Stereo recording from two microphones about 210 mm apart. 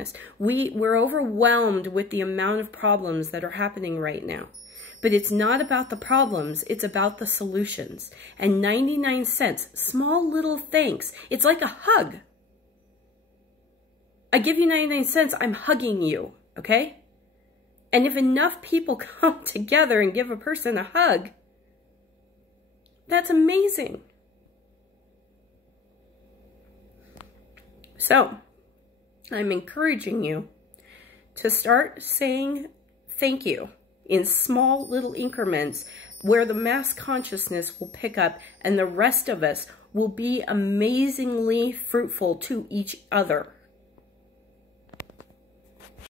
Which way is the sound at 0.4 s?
10° right (ahead or behind).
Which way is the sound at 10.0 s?
10° right (ahead or behind).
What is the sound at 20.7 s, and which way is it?
Speech, 55° right (ahead or behind).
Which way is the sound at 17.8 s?
60° right (ahead or behind).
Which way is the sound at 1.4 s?
65° right (ahead or behind).